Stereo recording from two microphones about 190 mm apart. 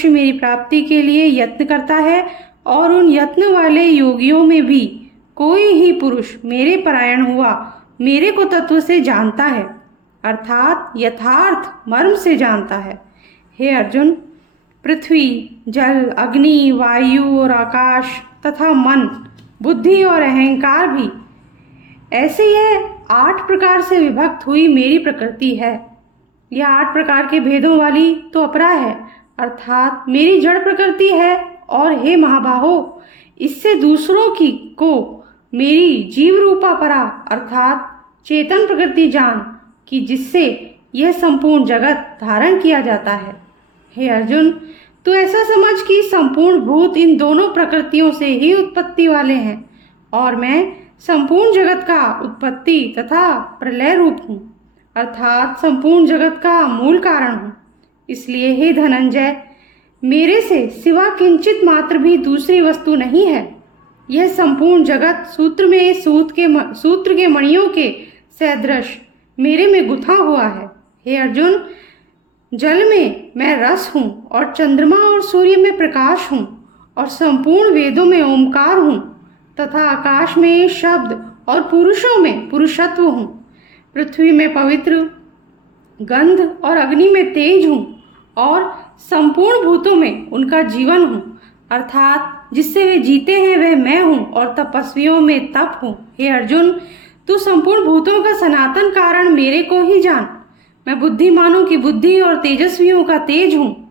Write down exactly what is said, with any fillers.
मेरी प्राप्ति के लिए यत्न करता है और उन यत्न वाले योगियों में भी कोई ही पुरुष मेरे परायण हुआ मेरे को तत्व से जानता है, अर्थात यथार्थ मर्म से जानता है। हे अर्जुन, पृथ्वी, जल, अग्नि, वायु और आकाश तथा मन, बुद्धि और अहंकार भी, ऐसे यह आठ प्रकार से विभक्त हुई मेरी प्रकृति है। यह आठ प्रकार के भेदों वाली तो अपरा है, अर्थात मेरी जड़ प्रकृति है। और हे महाबाहो, इससे दूसरों की को मेरी जीव रूपा परा अर्थात चेतन प्रकृति जान कि जिससे यह संपूर्ण जगत धारण किया जाता है। हे अर्जुन, तू ऐसा समझ कि संपूर्ण भूत इन दोनों प्रकृतियों से ही उत्पत्ति वाले हैं और मैं संपूर्ण जगत का उत्पत्ति तथा प्रलय रूप हूँ, अर्थात संपूर्ण जगत का मूल कारण हूँ। इसलिए हे धनंजय, मेरे से सिवा किंचित मात्र भी दूसरी वस्तु नहीं है। यह संपूर्ण जगत सूत्र में सूत के सूत्र के मणियों के सदृश मेरे में गुथा हुआ है। हे अर्जुन, जल में मैं रस हूँ और चंद्रमा और सूर्य में प्रकाश हूँ और संपूर्ण वेदों में ओमकार हूँ तथा आकाश में शब्द और पुरुषों में पुरुषत्व हूँ। पृथ्वी में पवित्र गंध और अग्नि में तेज हूँ और संपूर्ण भूतों में उनका जीवन हूँ, अर्थात जिससे वे जीते हैं वह मैं हूँ और तपस्वियों में तप हूँ। हे अर्जुन, तू संपूर्ण भूतों का सनातन कारण मेरे को ही जान। मैं बुद्धिमानों की बुद्धि और तेजस्वियों का तेज हूँ।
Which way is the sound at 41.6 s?
45° right (ahead or behind).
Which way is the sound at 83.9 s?
50° right (ahead or behind).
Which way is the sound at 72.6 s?
50° right (ahead or behind).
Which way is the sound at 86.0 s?
45° right (ahead or behind).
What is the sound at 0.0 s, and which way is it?
A woman's voice, 50° right (ahead or behind).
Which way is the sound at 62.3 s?
45° right (ahead or behind).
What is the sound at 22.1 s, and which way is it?
A woman's voice, 45° right (ahead or behind).